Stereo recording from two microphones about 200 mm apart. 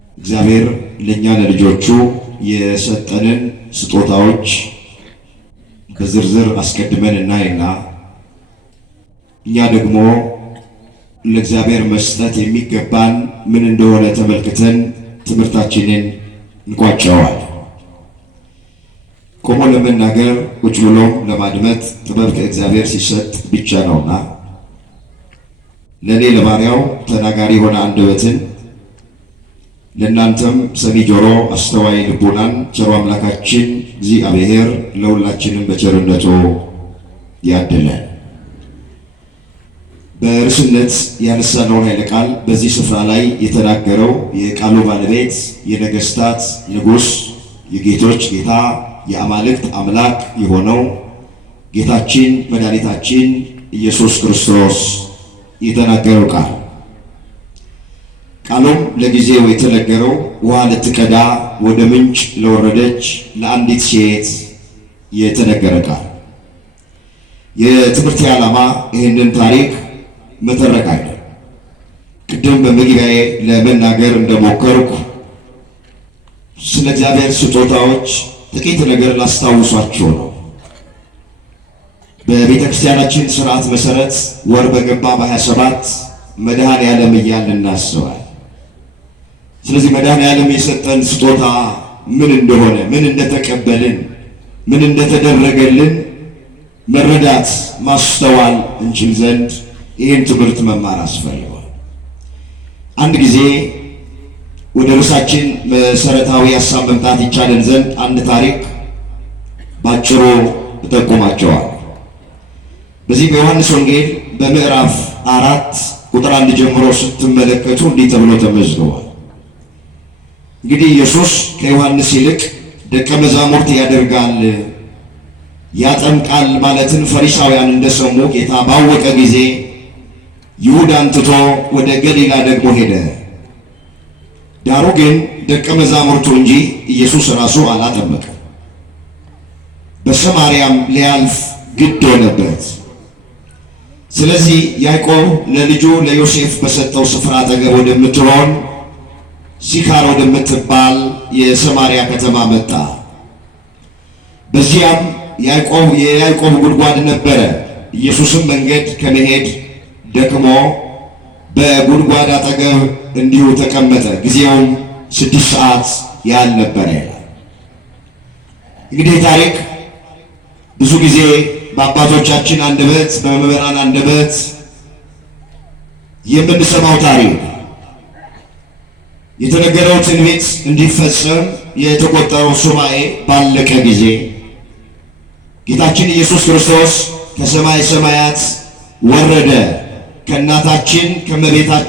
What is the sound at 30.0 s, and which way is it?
A man's voice, 40° left (ahead or behind).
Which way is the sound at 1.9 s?
55° left (ahead or behind).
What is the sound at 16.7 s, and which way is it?
A man's voice, 40° left (ahead or behind).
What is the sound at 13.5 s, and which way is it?
A man's voice, 40° left (ahead or behind).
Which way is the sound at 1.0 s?
40° left (ahead or behind).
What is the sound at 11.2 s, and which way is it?
A man's voice, 40° left (ahead or behind).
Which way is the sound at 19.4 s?
40° left (ahead or behind).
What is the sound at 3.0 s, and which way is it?
A man's voice, 40° left (ahead or behind).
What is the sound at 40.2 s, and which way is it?
A man's voice, 40° left (ahead or behind).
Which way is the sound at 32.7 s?
40° left (ahead or behind).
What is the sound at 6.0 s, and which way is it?
A man's voice, 40° left (ahead or behind).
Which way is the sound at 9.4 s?
40° left (ahead or behind).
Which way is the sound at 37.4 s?
40° left (ahead or behind).